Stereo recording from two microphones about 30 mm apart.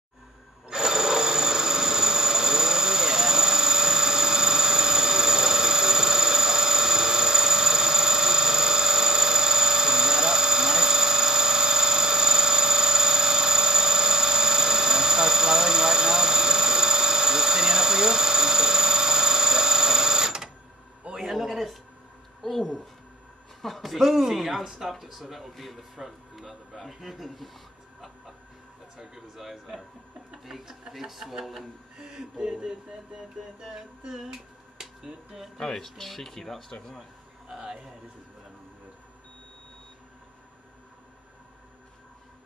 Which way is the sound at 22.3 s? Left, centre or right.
Centre.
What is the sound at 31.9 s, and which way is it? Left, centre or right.
Music, centre.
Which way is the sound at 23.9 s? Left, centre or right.
Centre.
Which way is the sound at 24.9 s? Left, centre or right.
Centre.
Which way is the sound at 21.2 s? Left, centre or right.
Centre.